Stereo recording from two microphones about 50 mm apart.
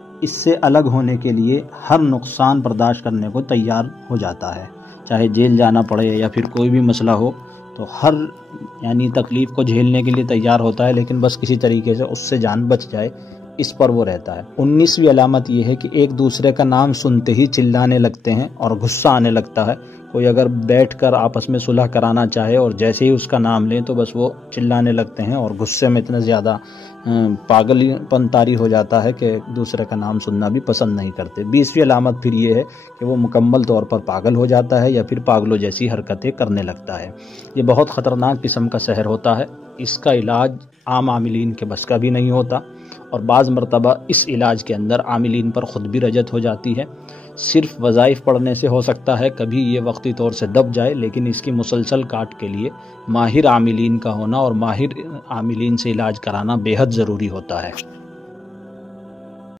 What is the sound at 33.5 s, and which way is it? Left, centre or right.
A man's voice, left.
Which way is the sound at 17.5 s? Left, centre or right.
Left.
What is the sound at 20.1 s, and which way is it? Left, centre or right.
A man's voice, left.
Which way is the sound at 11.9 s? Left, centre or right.
Left.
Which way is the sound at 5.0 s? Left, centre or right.
Left.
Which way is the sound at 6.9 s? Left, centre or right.
Centre.